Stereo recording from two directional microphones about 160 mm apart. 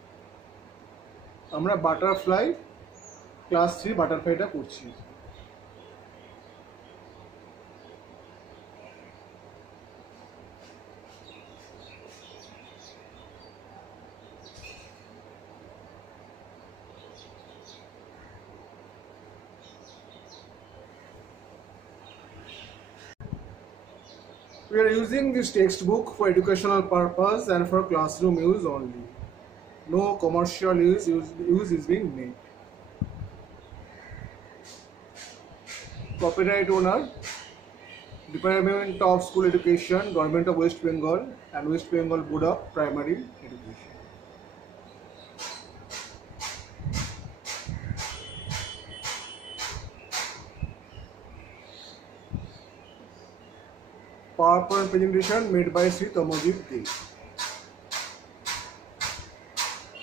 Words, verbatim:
আমরা butterfly class three বাটারফ্লাইটা করছি। We are using this textbook for educational purpose and for classroom use only. No commercial use, use, use is being made. Copyright owner, Department of School Education, Government of West Bengal and West Bengal Board of Primary Education. PowerPoint presentation made by Sri Tamojit Dey.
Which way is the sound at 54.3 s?
20° left (ahead or behind).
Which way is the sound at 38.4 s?
15° left (ahead or behind).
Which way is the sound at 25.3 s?
15° left (ahead or behind).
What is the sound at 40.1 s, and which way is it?
Speech, 15° left (ahead or behind).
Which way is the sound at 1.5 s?
25° left (ahead or behind).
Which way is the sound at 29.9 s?
5° left (ahead or behind).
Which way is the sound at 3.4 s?
30° left (ahead or behind).